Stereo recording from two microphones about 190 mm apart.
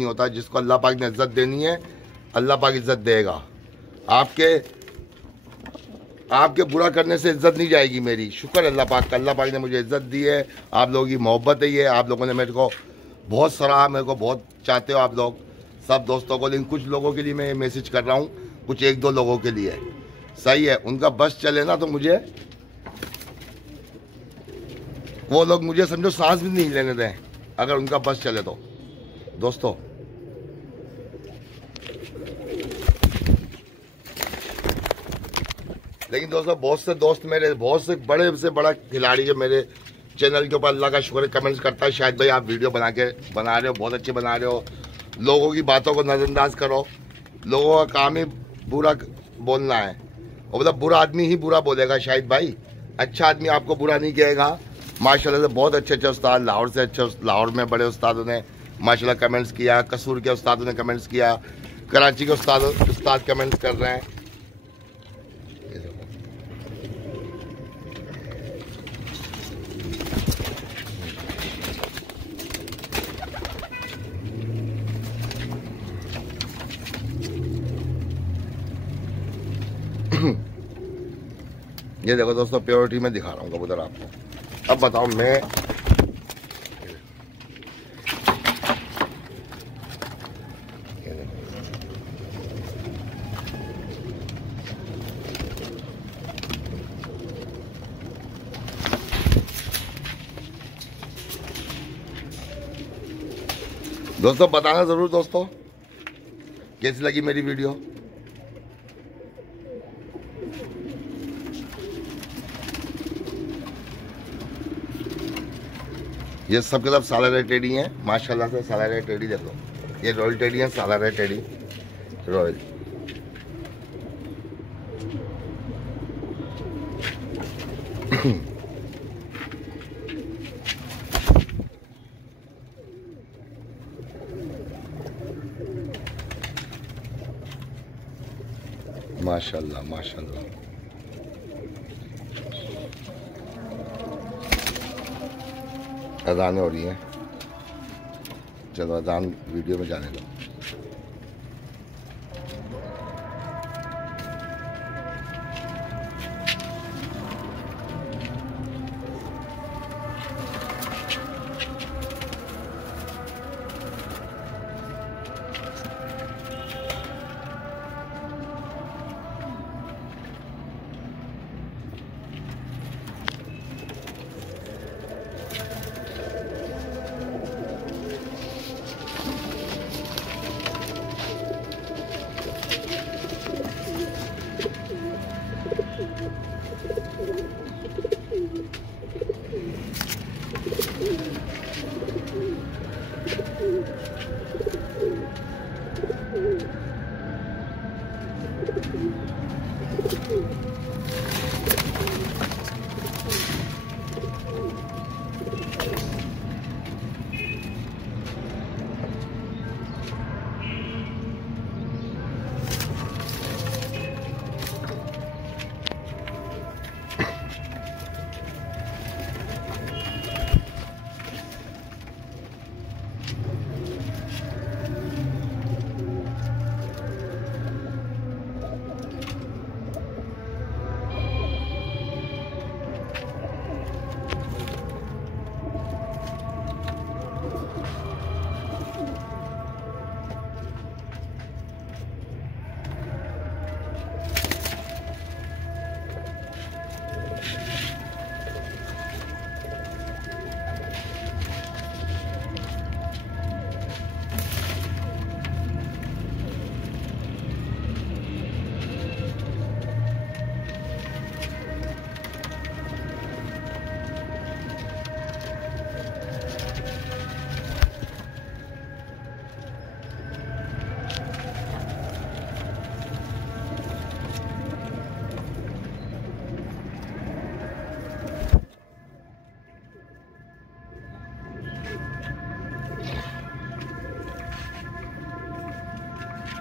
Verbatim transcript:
होता, जिसको अल्लाह पाक ने इज्जत देनी है अल्लाह पाक इज्जत देगा। आपके आपके बुरा करने से इज्जत नहीं जाएगी मेरी। शुक्र अल्लाह पाक का, अल्लाह पाक ने मुझे इज्जत दी है, आप लोगों की मोहब्बत है ये, आप लोगों ने मेरे को बहुत सराहा, मेरे को बहुत चाहते हो आप लोग सब दोस्तों को। लेकिन कुछ लोगों के लिए मैं ये मैसेज कर रहा हूँ, कुछ एक दो लोगों के लिए सही है, उनका बस चले ना तो मुझे वो लोग मुझे समझो सांस भी नहीं लेने दें अगर उनका बस चले तो। दोस्तों लेकिन दोस्तों बहुत से दोस्त मेरे, बहुत से बड़े से बड़ा खिलाड़ी जो मेरे चैनल के ऊपर अल्लाह का शुक्र कमेंट्स करता है, शायद भाई आप वीडियो बना के बना रहे हो, बहुत अच्छे बना रहे हो, लोगों की बातों को नज़रअंदाज करो, लोगों का काम ही बुरा बोलना है, और मतलब बुरा आदमी ही बुरा बोलेगा शायद भाई, अच्छा आदमी आपको बुरा नहीं कहेगा। माशाल्लाह से बहुत अच्छे अच्छे उस्ताद, लाहौर से अच्छे लाहौर में बड़े उस्तादों ने माशाल्लाह कमेंट्स किया, कसूर के उस्तादों ने कमेंट्स किया, कराची के उस्ताद उस्ताद कमेंट्स कर रहे हैं। ये देखो दोस्तों प्योरिटी में दिखा रहा हूँ कबूतर आपको। अब बताओ मैं दोस्तों बताना जरूर दोस्तों कैसी लगी मेरी वीडियो। ये सब के सब सालारे टेडी हैं माशाल्लाह से, सालारे टेडी देखो, ये रॉयल टेडी है, सालारे टेडी रॉयल। माशाल्लाह माशाल्लाह अजान हो रही हैं, चलो अजान वीडियो में जाने दो।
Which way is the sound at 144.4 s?
55° right (ahead or behind).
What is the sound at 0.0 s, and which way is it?
A man's voice, 5° right (ahead or behind).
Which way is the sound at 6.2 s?
Centre (ahead or behind).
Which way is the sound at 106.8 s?
Centre (ahead or behind).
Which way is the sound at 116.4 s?
5° right (ahead or behind).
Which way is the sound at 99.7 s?
65° right (ahead or behind).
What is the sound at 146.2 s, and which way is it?
Speech, 5° right (ahead or behind).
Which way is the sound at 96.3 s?
40° left (ahead or behind).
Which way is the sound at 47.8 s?
Centre (ahead or behind).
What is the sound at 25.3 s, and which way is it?
A man's voice, 5° right (ahead or behind).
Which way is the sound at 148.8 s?
5° right (ahead or behind).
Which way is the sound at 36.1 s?
5° right (ahead or behind).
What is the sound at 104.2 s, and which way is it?
Speech, centre (ahead or behind).